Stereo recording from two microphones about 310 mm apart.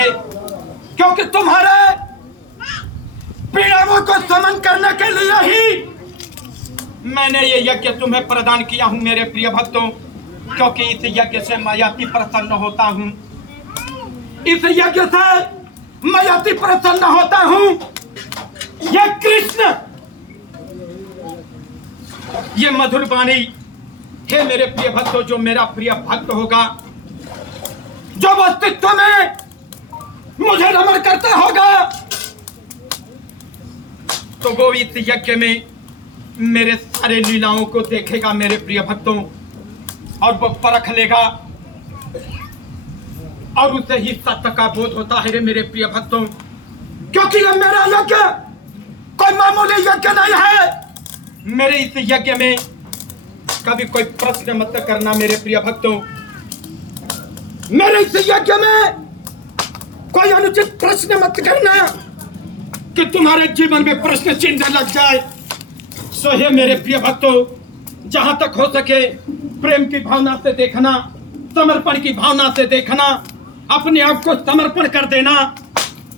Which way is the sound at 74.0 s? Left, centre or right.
Centre.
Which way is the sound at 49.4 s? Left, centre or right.
Centre.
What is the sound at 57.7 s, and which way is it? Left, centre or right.
Speech, centre.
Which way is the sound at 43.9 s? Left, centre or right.
Centre.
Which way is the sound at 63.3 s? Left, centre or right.
Centre.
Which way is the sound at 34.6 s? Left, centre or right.
Centre.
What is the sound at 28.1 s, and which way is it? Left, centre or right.
A man's voice, centre.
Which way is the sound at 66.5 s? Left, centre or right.
Centre.